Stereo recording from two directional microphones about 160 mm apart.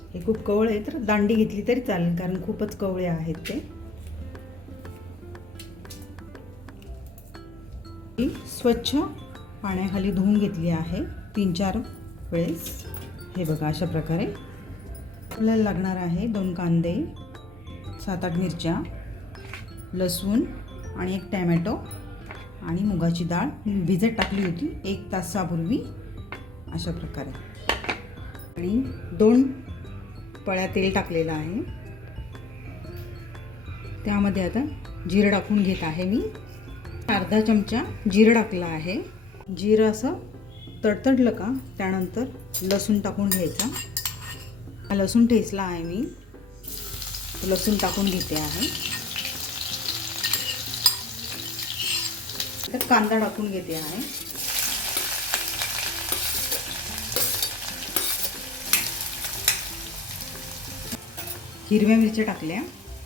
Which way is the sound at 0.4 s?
45° left (ahead or behind).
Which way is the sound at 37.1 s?
55° left (ahead or behind).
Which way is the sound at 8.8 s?
40° left (ahead or behind).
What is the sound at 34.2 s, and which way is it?
Speech, 55° left (ahead or behind).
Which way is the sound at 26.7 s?
40° left (ahead or behind).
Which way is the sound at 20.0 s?
30° left (ahead or behind).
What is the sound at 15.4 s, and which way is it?
Speech, 35° left (ahead or behind).